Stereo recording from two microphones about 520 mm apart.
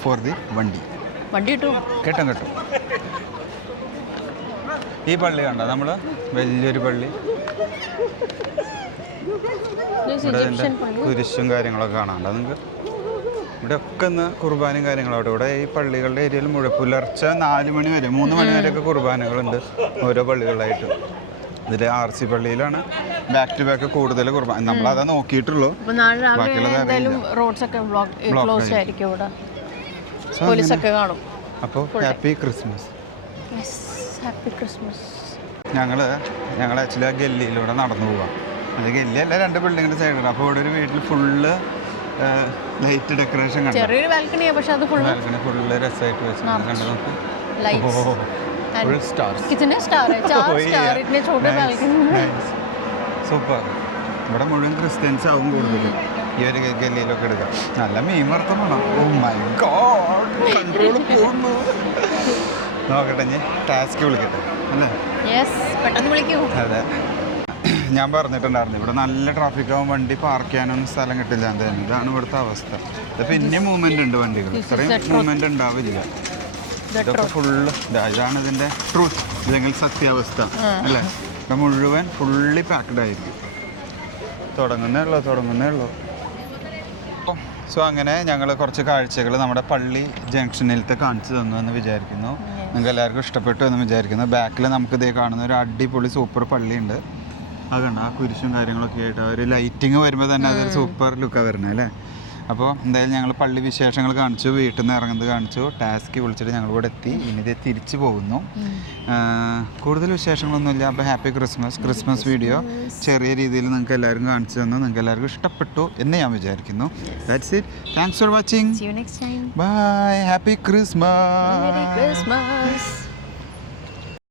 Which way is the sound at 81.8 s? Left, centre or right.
Right.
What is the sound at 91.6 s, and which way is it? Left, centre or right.
A man's voice, right.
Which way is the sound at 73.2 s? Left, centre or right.
Right.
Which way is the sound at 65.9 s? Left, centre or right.
Left.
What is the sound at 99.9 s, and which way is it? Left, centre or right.
Speech, right.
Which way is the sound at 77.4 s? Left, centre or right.
Right.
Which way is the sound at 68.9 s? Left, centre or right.
Right.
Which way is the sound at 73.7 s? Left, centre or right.
Right.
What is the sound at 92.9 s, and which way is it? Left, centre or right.
A man's voice, right.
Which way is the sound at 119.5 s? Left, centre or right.
Right.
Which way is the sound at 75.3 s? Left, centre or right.
Right.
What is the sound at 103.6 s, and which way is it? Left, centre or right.
Speech, right.